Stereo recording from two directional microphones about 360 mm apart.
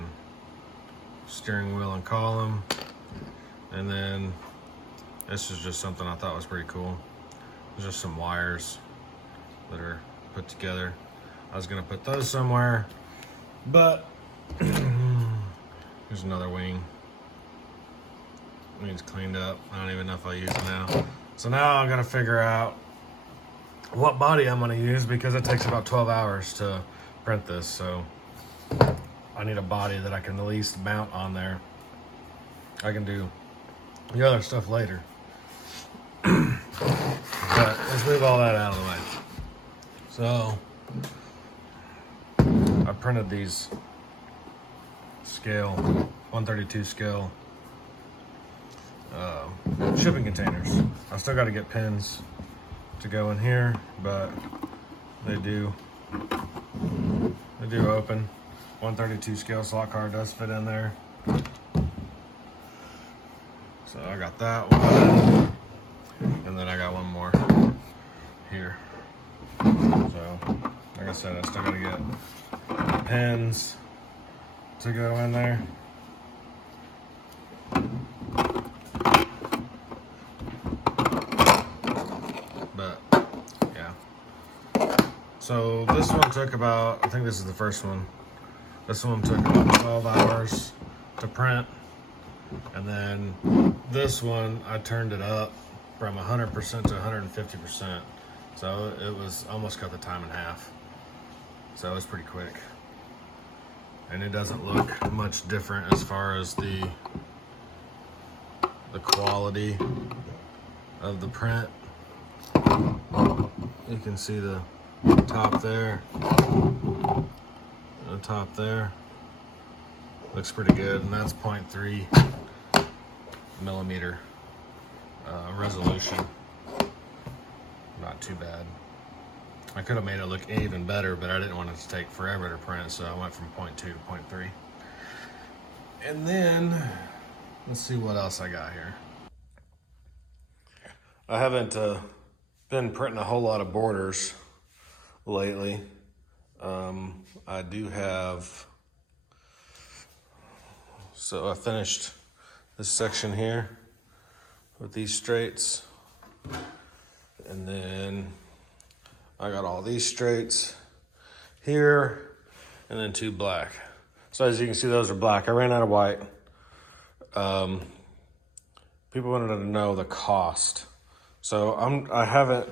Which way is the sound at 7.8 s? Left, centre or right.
Centre.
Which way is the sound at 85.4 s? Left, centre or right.
Centre.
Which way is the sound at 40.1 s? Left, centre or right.
Centre.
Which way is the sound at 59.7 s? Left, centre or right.
Centre.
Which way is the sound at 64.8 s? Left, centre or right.
Centre.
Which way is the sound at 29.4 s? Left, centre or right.
Centre.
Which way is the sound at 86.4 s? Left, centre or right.
Centre.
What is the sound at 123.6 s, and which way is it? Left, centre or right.
Speech, centre.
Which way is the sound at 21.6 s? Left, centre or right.
Centre.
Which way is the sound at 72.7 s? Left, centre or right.
Centre.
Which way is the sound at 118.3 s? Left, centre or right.
Centre.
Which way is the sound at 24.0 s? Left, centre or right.
Centre.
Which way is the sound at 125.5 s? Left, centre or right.
Centre.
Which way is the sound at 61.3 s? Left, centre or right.
Centre.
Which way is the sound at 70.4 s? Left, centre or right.
Centre.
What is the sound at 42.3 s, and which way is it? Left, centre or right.
Hum, centre.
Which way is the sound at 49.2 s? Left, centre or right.
Centre.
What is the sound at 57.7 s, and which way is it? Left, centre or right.
Speech, centre.